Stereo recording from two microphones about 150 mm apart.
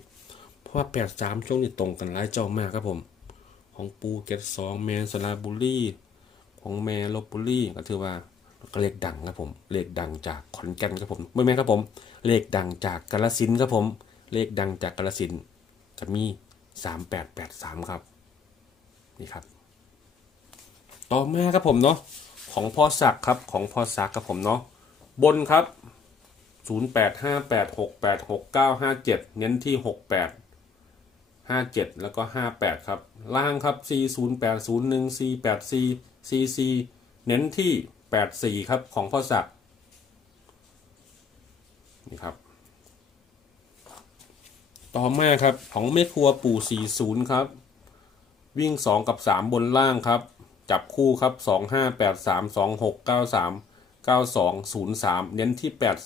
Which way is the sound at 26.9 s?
15° left (ahead or behind).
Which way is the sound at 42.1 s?
20° left (ahead or behind).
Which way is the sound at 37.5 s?
25° left (ahead or behind).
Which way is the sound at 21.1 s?
45° left (ahead or behind).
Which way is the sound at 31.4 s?
25° left (ahead or behind).